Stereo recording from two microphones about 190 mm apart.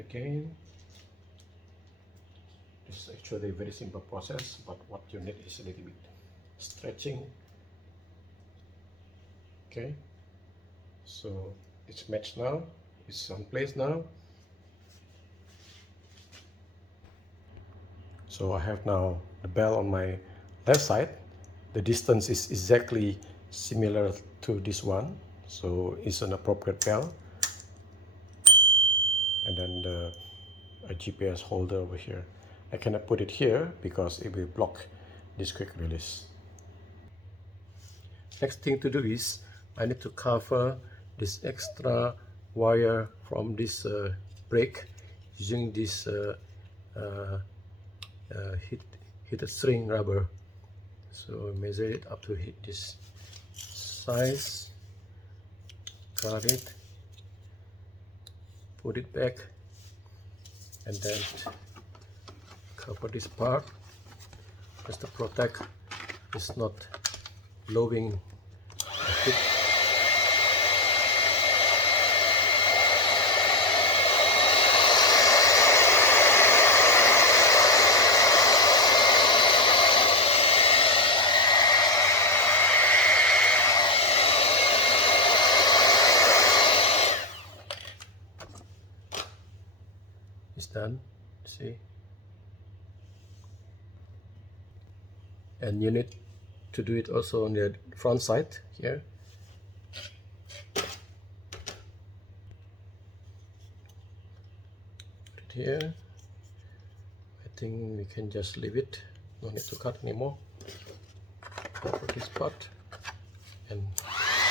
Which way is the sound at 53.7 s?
10° left (ahead or behind).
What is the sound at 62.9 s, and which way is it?
Speech, 15° left (ahead or behind).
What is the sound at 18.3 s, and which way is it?
Speech, centre (ahead or behind).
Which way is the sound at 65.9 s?
5° left (ahead or behind).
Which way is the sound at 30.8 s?
5° left (ahead or behind).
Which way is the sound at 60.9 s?
20° left (ahead or behind).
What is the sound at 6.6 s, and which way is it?
Speech, 10° right (ahead or behind).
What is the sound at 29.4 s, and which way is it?
Smoke detector, centre (ahead or behind).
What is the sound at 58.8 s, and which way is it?
Speech, 10° left (ahead or behind).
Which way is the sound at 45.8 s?
15° left (ahead or behind).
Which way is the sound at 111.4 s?
10° left (ahead or behind).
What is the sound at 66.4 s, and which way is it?
Speech, 15° left (ahead or behind).